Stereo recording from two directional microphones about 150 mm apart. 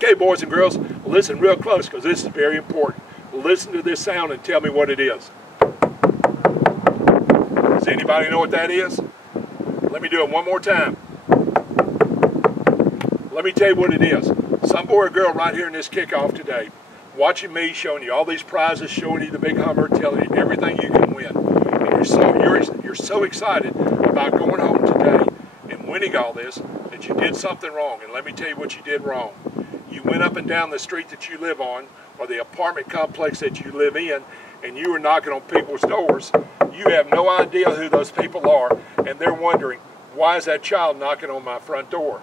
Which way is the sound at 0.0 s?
5° right (ahead or behind).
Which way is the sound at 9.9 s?
5° right (ahead or behind).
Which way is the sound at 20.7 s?
40° left (ahead or behind).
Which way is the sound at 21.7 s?
30° left (ahead or behind).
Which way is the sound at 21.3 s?
45° left (ahead or behind).